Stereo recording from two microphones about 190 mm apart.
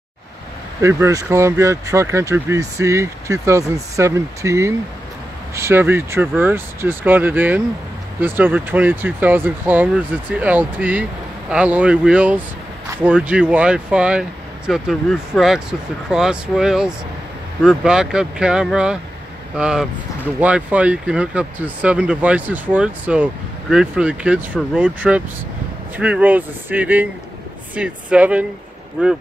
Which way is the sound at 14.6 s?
Centre (ahead or behind).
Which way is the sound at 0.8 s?
15° right (ahead or behind).